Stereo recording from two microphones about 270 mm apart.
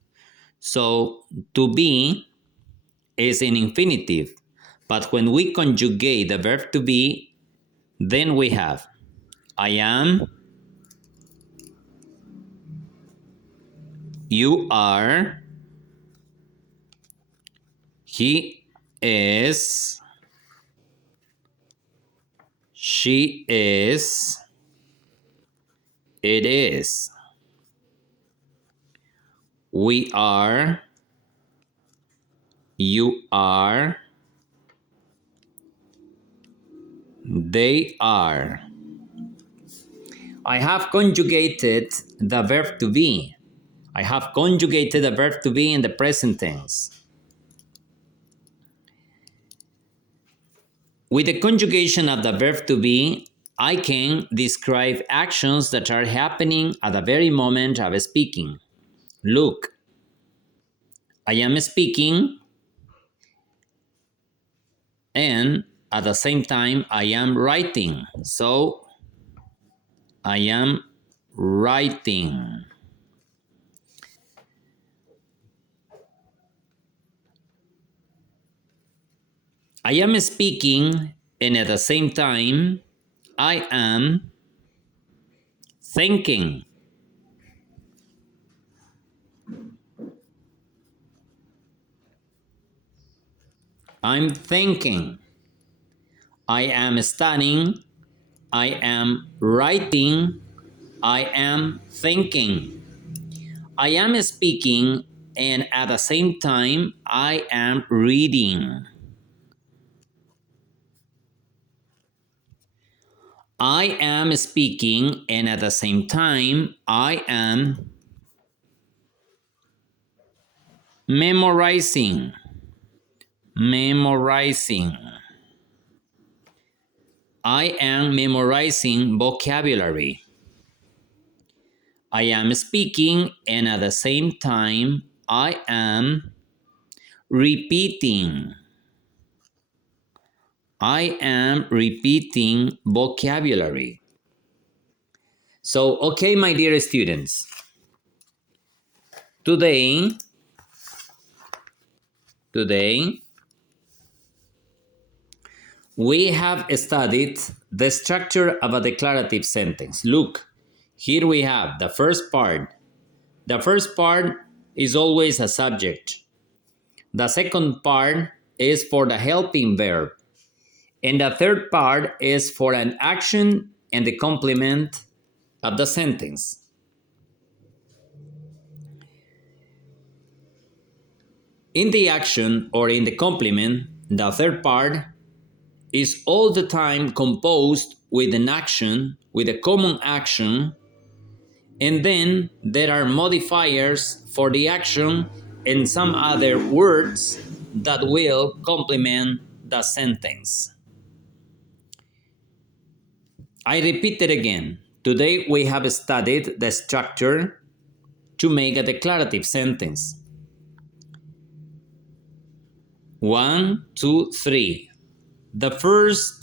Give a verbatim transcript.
So to be is in infinitive, but when we conjugate the verb to be, then we have I am, you are, he is, she is, it is, we are, you are, they are. I have conjugated the verb to be. I have conjugated the verb to be in the present tense. With the conjugation of the verb to be, I can describe actions that are happening at the very moment of speaking. Look, I am speaking, and at the same time I am writing. So I am writing. I am speaking, and at the same time, I am thinking. I'm thinking. I am studying. I am writing. I am thinking. I am speaking, and at the same time, I am reading. I am speaking, and at the same time, I am memorizing. Memorizing. I am memorizing vocabulary. I am speaking, and at the same time, I am repeating. I am repeating vocabulary. So, okay, my dear students, today, today, we have studied the structure of a declarative sentence. Look, here we have the first part. The first part is always a subject. The second part is for the helping verb. And the third part is for an action and the complement of the sentence. In the action or in the complement, the third part is all the time composed with an action, with a common action, and then there are modifiers for the action and some other words that will complement the sentence. I repeat it again. Today we have studied the structure to make a declarative sentence. One, two, three. The first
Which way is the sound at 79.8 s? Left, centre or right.
Right.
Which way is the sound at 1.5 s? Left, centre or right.
Right.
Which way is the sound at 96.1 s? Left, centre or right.
Centre.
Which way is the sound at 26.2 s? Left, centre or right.
Right.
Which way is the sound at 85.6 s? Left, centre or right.
Right.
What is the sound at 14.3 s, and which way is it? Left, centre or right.
Speech, right.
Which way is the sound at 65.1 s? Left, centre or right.
Centre.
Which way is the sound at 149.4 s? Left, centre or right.
Centre.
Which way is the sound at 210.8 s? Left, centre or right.
Right.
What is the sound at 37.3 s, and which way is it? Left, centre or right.
Speech, right.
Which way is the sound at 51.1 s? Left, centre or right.
Right.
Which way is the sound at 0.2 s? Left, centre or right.
Right.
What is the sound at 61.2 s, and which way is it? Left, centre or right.
A man's voice, centre.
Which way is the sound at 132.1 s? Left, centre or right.
Centre.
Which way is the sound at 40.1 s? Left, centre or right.
Centre.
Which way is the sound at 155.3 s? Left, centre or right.
Right.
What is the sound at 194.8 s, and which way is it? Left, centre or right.
Speech, right.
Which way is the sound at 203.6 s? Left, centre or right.
Centre.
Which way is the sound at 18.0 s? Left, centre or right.
Right.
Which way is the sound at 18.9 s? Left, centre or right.
Right.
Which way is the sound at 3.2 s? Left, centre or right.
Right.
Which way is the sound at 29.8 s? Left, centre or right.
Right.